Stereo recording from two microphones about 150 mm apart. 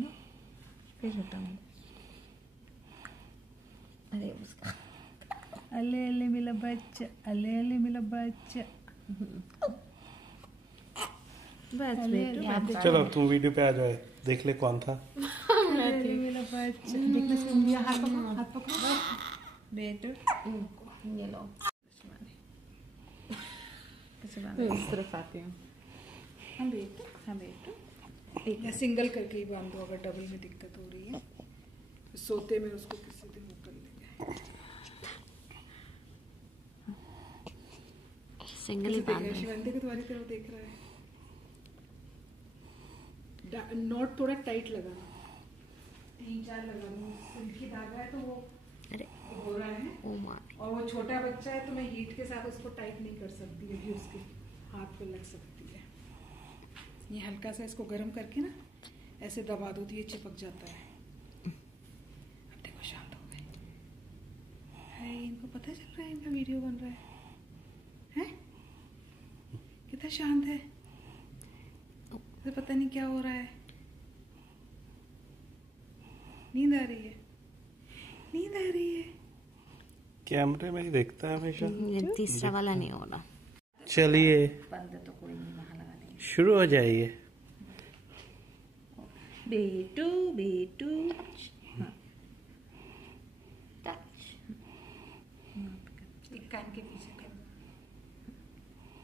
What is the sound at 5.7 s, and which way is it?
A woman's voice, 15° left (ahead or behind).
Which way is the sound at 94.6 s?
25° right (ahead or behind).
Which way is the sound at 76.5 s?
25° left (ahead or behind).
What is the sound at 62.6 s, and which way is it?
Whispering, 30° left (ahead or behind).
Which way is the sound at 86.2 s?
15° right (ahead or behind).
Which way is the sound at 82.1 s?
45° left (ahead or behind).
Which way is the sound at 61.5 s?
45° left (ahead or behind).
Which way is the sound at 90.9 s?
20° right (ahead or behind).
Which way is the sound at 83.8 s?
20° right (ahead or behind).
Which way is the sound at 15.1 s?
10° right (ahead or behind).